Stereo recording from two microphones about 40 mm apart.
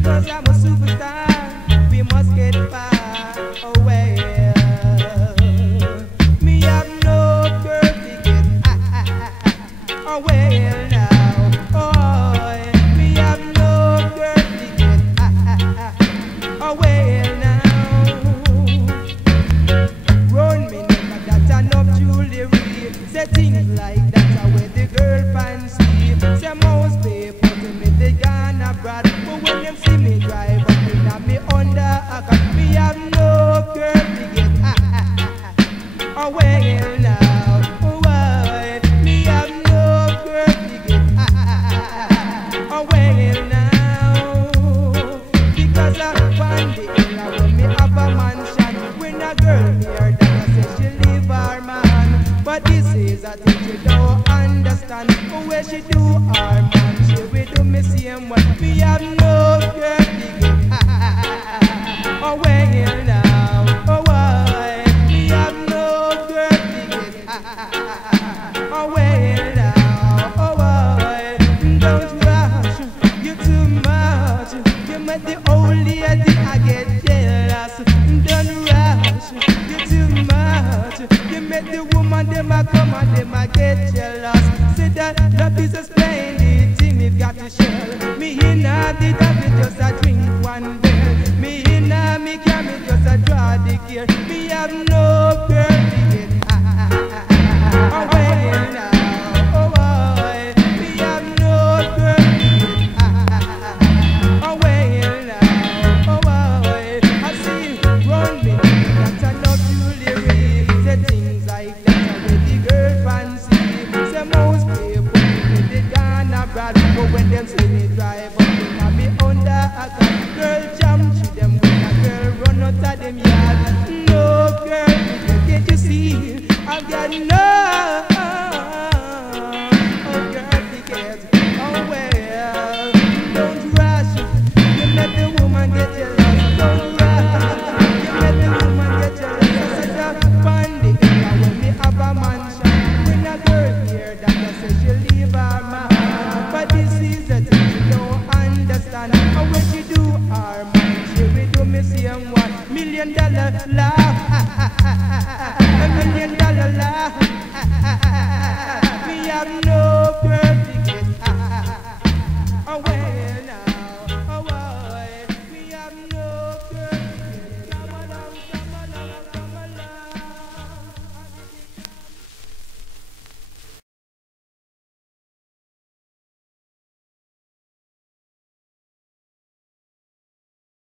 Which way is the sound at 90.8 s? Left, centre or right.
Centre.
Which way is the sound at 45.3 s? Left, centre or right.
Centre.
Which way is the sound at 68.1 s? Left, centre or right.
Centre.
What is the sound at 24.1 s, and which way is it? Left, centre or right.
Music, centre.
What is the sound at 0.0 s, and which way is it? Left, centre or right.
Music, centre.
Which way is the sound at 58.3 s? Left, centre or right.
Centre.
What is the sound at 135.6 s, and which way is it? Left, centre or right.
Music, centre.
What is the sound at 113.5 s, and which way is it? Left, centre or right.
Music, centre.